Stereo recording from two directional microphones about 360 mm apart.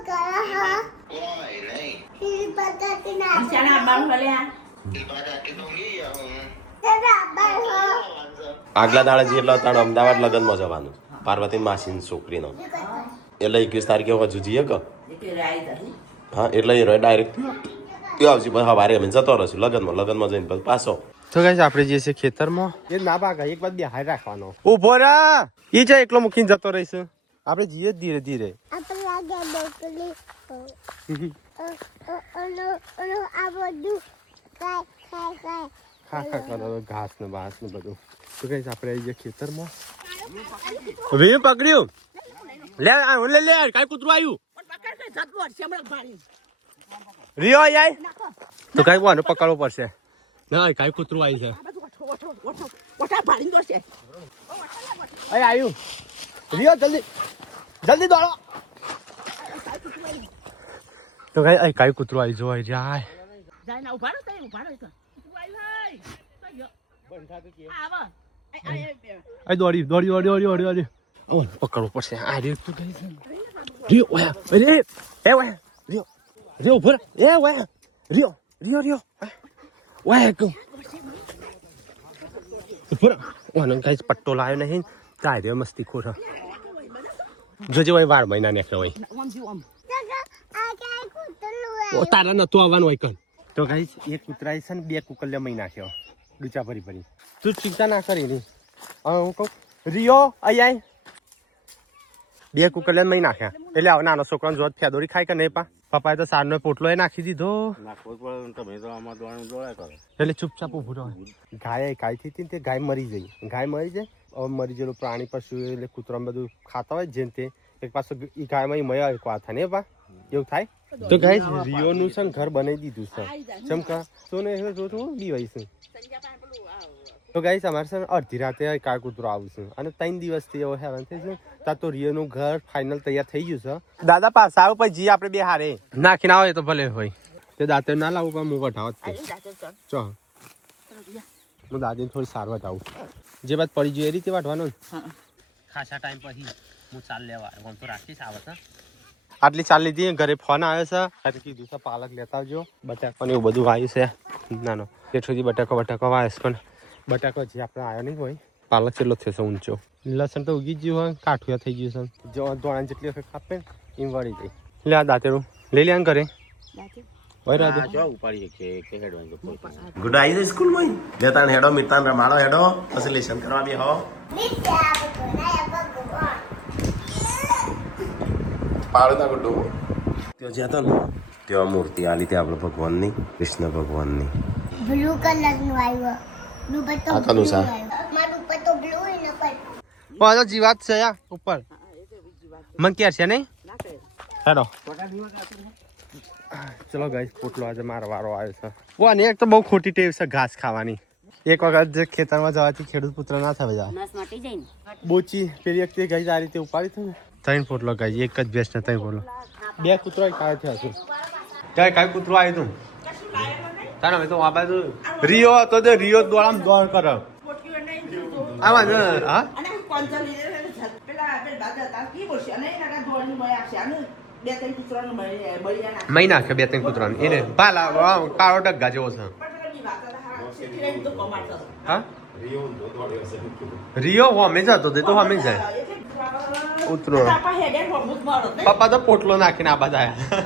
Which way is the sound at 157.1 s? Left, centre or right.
Left.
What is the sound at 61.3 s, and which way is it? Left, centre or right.
Speech, centre.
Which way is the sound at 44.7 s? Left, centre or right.
Centre.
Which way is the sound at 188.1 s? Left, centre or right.
Left.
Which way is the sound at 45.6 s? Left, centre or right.
Centre.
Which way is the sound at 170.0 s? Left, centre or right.
Centre.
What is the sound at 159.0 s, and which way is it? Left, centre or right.
Speech, centre.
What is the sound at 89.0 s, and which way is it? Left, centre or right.
Speech, right.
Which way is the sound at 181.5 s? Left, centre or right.
Centre.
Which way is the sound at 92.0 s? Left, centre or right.
Centre.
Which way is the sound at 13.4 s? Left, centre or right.
Centre.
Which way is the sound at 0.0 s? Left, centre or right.
Centre.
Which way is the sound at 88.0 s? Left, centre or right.
Centre.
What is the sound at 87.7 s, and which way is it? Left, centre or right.
A man's voice, centre.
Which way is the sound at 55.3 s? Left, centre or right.
Centre.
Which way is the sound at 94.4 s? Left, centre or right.
Centre.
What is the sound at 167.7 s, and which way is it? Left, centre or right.
Speech, left.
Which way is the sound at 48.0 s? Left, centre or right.
Centre.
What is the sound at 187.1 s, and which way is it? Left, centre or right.
A man's voice, centre.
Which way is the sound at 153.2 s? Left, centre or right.
Centre.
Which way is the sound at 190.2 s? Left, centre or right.
Centre.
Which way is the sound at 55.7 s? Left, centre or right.
Centre.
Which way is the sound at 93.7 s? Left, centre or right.
Left.